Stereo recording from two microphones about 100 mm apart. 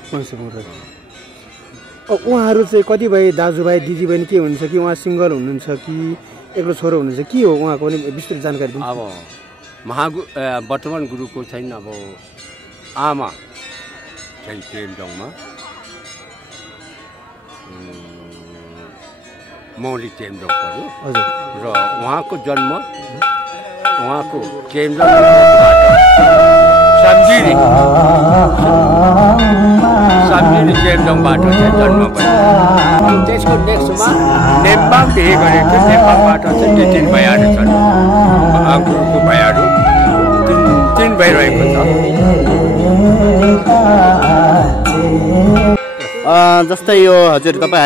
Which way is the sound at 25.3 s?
35° left (ahead or behind).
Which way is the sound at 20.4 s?
15° left (ahead or behind).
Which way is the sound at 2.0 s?
55° right (ahead or behind).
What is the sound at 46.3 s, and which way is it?
Speech, 25° left (ahead or behind).